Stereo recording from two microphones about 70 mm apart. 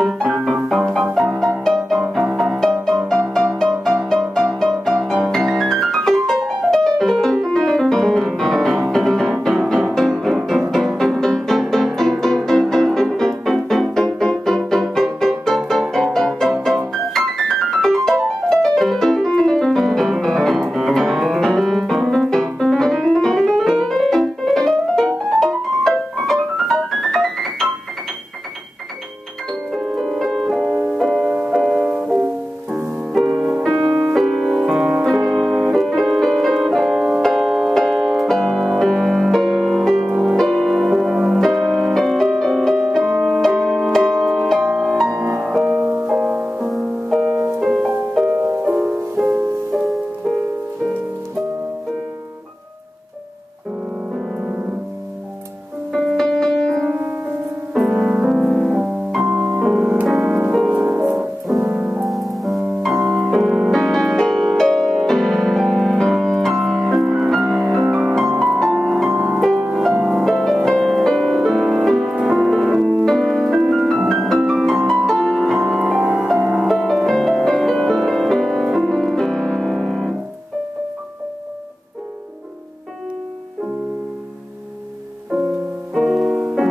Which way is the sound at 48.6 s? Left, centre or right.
Centre.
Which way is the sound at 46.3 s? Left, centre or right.
Right.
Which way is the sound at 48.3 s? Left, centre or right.
Right.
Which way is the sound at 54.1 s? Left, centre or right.
Centre.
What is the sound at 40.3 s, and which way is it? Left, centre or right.
Music, centre.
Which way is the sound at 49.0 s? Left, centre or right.
Right.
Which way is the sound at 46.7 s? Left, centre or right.
Centre.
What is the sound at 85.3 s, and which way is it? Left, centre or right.
Music, centre.